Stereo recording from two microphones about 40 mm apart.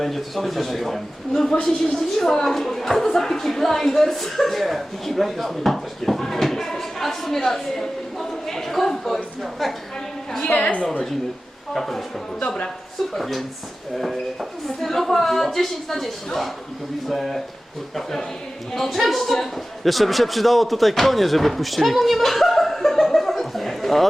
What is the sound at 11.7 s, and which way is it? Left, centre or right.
Speech, centre.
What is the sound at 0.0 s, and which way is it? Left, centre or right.
A woman's voice, centre.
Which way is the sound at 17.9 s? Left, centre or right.
Centre.